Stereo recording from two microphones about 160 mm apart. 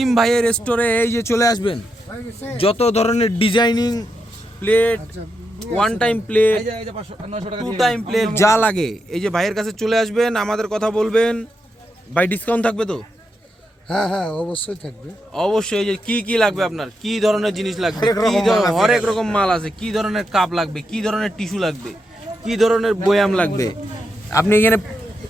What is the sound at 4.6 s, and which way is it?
Speech, 10° left (ahead or behind).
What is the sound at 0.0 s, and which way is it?
A man's voice, centre (ahead or behind).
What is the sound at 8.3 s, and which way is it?
Speech, 15° left (ahead or behind).